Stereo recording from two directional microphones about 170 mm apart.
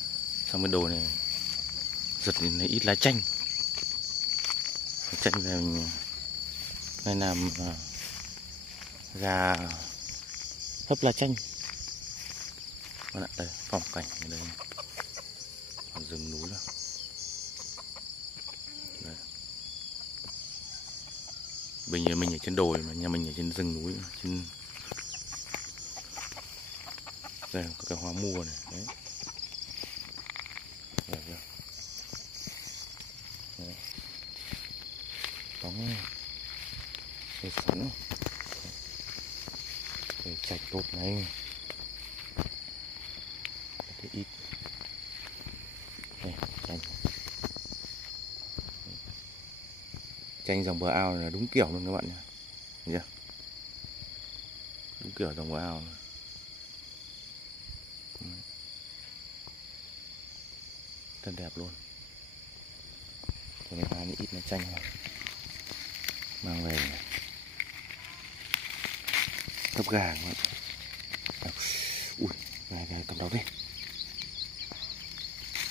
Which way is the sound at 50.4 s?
25° right (ahead or behind).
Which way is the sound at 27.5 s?
Centre (ahead or behind).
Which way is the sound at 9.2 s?
15° right (ahead or behind).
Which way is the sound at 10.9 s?
45° right (ahead or behind).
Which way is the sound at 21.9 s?
Centre (ahead or behind).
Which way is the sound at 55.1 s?
5° right (ahead or behind).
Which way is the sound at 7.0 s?
35° right (ahead or behind).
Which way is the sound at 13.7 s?
5° right (ahead or behind).